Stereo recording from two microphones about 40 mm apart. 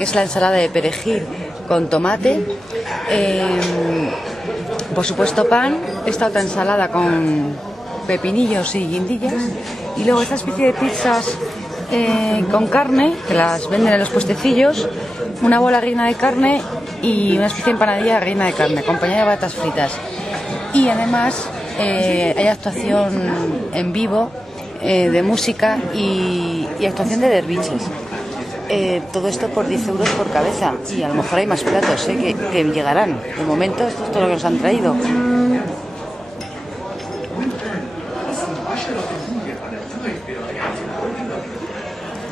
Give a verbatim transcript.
Es la ensalada de perejil con tomate, eh, por supuesto pan, esta otra ensalada con pepinillos y guindillas, y luego esta especie de pizzas eh, con carne, que las venden en los puestecillos, una bola rellena de carne y una especie de empanadilla rellena de carne, acompañada de batatas fritas. Y además eh, hay actuación en vivo eh, de música y, y actuación de derviches. Eh, todo esto por diez euros por cabeza, y a lo mejor hay más platos eh, que, que llegarán. De momento esto es todo lo que nos han traído.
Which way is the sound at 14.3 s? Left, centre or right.
Centre.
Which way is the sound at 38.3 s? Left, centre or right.
Centre.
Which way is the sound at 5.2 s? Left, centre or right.
Centre.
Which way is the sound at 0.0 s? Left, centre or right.
Centre.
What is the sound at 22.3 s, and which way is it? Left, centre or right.
A woman's voice, left.